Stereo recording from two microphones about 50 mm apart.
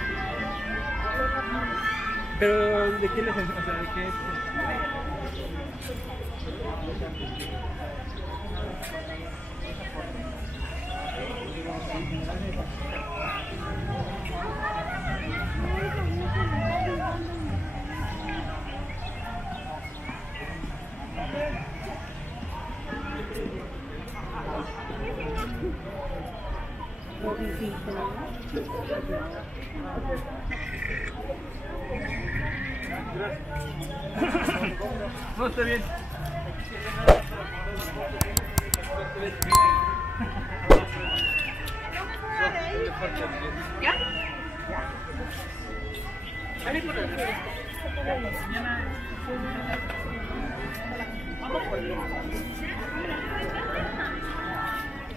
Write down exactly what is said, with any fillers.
Pero, ¿de qué les enseñan? O sea, ¿de qué es? No, está bien. ¿Ya? ¿Ya? Por vamos por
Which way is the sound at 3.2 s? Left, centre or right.
Centre.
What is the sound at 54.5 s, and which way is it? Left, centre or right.
Music, centre.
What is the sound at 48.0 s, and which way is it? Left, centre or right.
Speech, centre.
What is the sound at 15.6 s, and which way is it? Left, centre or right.
Children playing, centre.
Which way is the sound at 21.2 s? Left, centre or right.
Centre.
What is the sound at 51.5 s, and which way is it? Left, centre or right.
Vehicle, centre.